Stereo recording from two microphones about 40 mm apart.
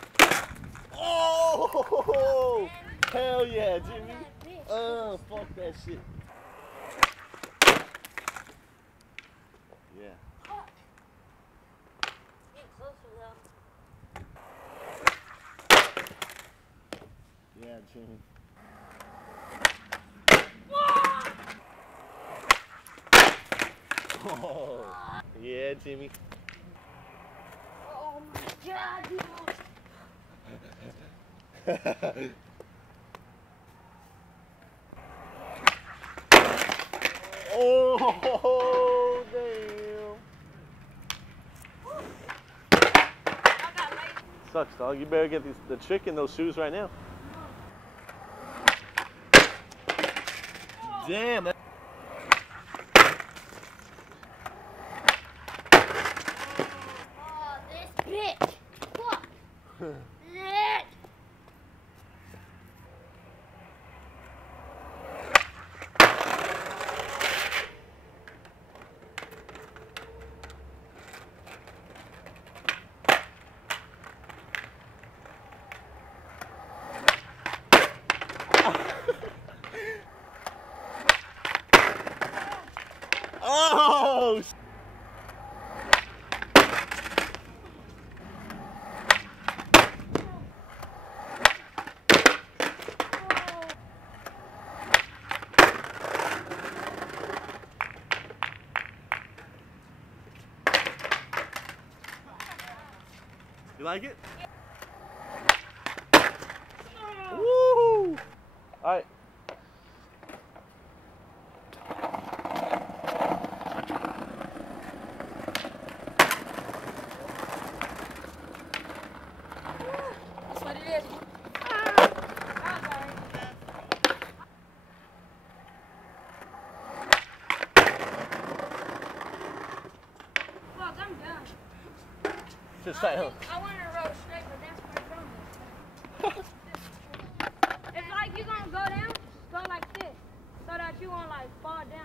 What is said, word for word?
Oh, hell yeah, Jimmy. Oh, fuck that shit. Yeah. Get closer though. Yeah, Jimmy. Oh, yeah, Jimmy. Oh my God, dude. Oh, damn. Sucks, dog. You better get these, the trick in those shoes right now. Damn. That oh, this bitch. Fuck. Oh! You like it? Yeah. Woo! All right. Just I, I wanted to roll straight, but that's my problem. It's like you're gonna go down, go like this, so that you won't like fall down.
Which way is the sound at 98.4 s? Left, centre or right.
Right.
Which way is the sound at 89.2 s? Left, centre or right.
Centre.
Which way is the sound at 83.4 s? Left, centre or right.
Centre.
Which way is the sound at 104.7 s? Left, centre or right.
Left.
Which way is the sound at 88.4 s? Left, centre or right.
Left.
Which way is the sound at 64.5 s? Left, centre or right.
Left.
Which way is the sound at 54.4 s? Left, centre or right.
Left.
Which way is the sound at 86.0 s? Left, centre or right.
Centre.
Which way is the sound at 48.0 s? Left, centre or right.
Left.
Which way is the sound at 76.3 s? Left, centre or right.
Left.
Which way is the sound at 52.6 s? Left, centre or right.
Centre.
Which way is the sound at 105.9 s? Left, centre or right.
Centre.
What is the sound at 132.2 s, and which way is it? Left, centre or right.
Chop, centre.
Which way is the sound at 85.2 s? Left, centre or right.
Left.